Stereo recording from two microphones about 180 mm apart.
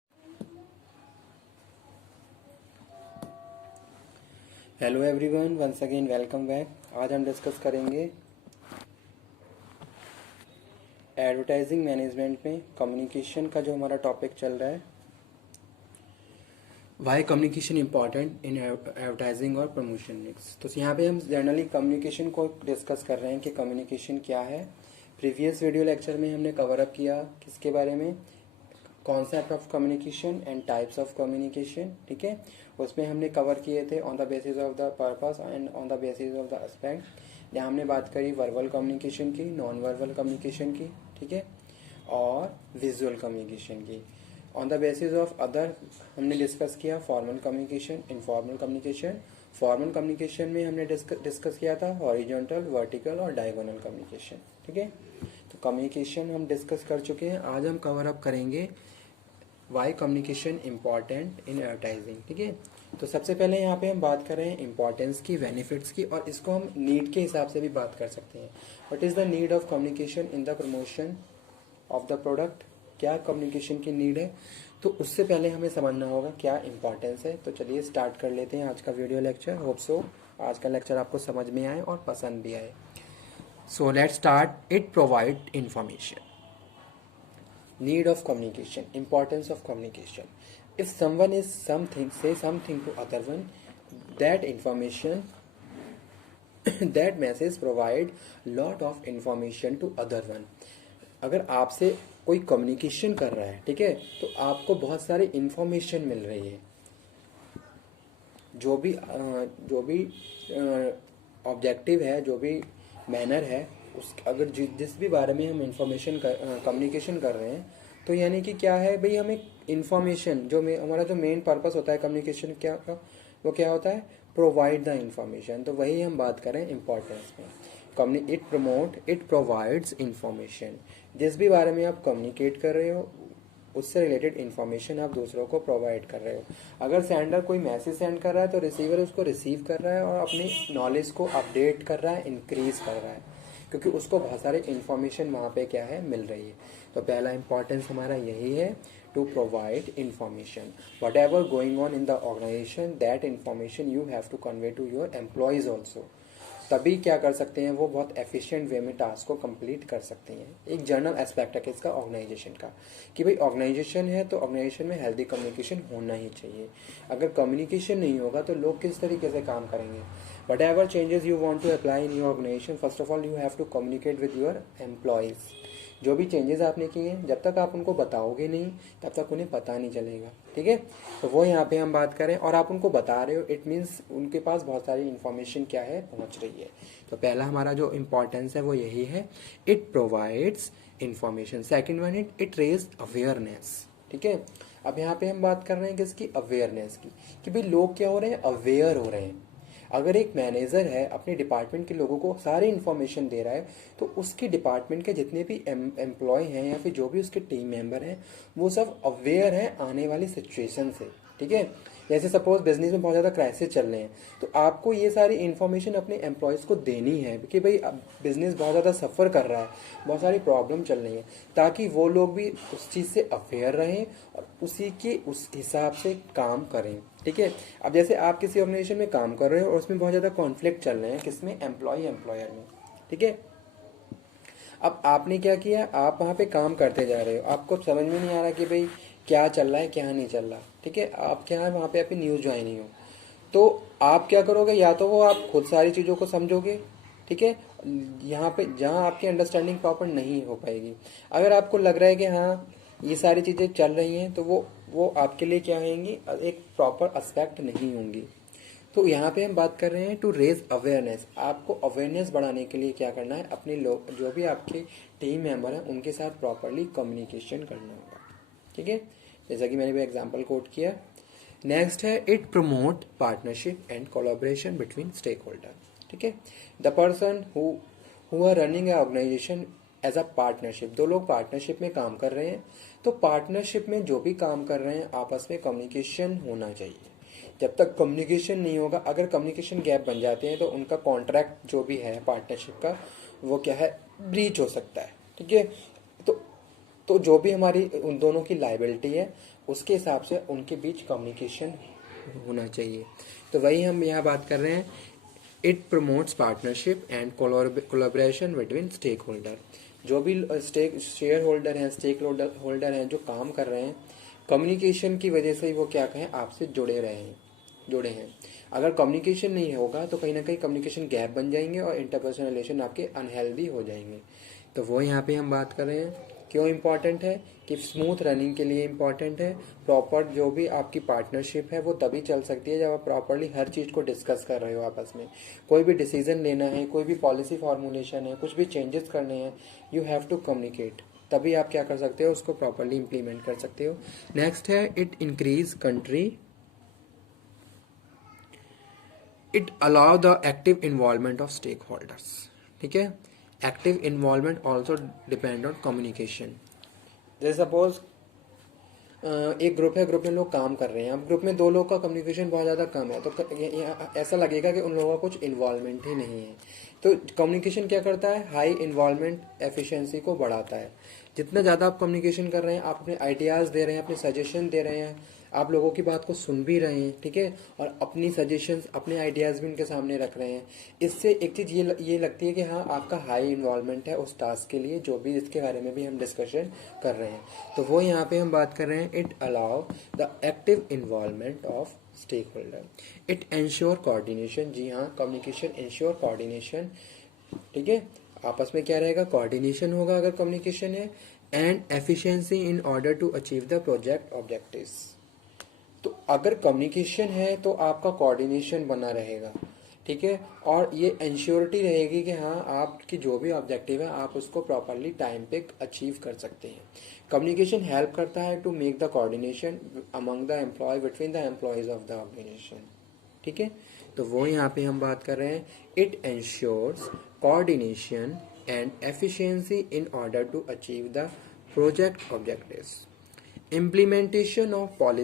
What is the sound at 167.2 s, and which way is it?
Speech, 45° right (ahead or behind).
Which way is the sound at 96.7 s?
50° right (ahead or behind).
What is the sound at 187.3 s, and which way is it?
Speech, 65° right (ahead or behind).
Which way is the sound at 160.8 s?
45° right (ahead or behind).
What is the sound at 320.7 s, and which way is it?
Speech, 45° right (ahead or behind).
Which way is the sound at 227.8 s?
45° right (ahead or behind).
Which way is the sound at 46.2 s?
45° right (ahead or behind).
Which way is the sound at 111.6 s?
50° right (ahead or behind).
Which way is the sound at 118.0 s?
50° right (ahead or behind).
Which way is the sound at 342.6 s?
60° right (ahead or behind).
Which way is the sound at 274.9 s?
55° right (ahead or behind).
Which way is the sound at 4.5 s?
45° right (ahead or behind).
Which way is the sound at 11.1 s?
40° right (ahead or behind).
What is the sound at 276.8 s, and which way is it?
Speech, 45° right (ahead or behind).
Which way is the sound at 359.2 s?
50° right (ahead or behind).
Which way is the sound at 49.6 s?
45° right (ahead or behind).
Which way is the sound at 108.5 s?
40° right (ahead or behind).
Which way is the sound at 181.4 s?
50° right (ahead or behind).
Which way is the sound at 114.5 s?
40° right (ahead or behind).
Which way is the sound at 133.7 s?
50° right (ahead or behind).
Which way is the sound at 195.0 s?
50° right (ahead or behind).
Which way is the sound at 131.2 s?
45° right (ahead or behind).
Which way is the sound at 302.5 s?
60° right (ahead or behind).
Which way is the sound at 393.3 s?
60° right (ahead or behind).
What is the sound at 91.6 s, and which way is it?
Speech, 45° right (ahead or behind).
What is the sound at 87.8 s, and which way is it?
Speech, 50° right (ahead or behind).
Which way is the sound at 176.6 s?
50° right (ahead or behind).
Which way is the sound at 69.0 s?
45° right (ahead or behind).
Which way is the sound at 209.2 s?
50° right (ahead or behind).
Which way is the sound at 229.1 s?
50° right (ahead or behind).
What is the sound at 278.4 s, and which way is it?
Speech, 50° right (ahead or behind).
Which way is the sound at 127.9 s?
50° right (ahead or behind).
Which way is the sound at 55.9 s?
45° right (ahead or behind).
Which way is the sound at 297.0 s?
45° right (ahead or behind).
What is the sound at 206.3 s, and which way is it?
Speech, 50° right (ahead or behind).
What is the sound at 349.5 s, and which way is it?
Speech, 60° right (ahead or behind).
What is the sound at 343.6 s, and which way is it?
Speech, 50° right (ahead or behind).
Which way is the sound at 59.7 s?
50° right (ahead or behind).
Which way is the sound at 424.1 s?
60° right (ahead or behind).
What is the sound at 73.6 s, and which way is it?
Speech, 50° right (ahead or behind).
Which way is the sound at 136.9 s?
40° right (ahead or behind).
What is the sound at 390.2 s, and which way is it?
Speech, 50° right (ahead or behind).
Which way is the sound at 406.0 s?
45° right (ahead or behind).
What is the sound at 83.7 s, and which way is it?
Speech, 60° right (ahead or behind).